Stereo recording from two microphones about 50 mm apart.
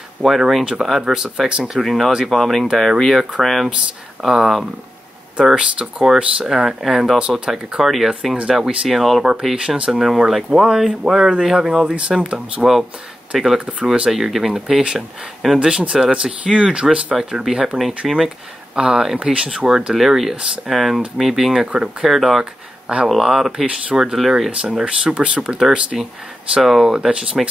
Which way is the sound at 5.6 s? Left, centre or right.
Centre.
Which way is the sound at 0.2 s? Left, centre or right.
Centre.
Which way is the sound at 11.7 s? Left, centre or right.
Right.